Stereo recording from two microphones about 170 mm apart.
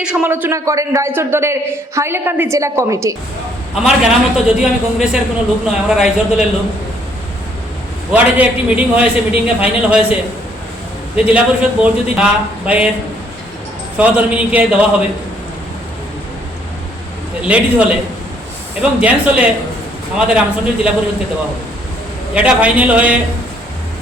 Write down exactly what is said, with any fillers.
সমালোচনা করেন রাইজোর দলের হাইলাকান্দি জেলা কমিটি। আমার জানা মতো যদিও আমি কংগ্রেসের কোনো লোক নয়, আমরা রাইজোর দলের লোক। ওয়ার্ডে যে একটি মিটিং হয়েছে, মিটিংয়ে ফাইনাল হয়েছে যে জেলা পরিষদ বোর্ড যদি বা এর সহধর্মিনীকে দেওয়া হবে লেডিজ হলে এবং জেন্টস হলে আমাদের রামচন্দ্র জেলা পরিষদকে দেওয়া হবে। এটা ফাইনাল হয়ে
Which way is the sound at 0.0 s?
5° right (ahead or behind).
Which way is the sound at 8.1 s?
10° right (ahead or behind).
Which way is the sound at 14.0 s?
10° right (ahead or behind).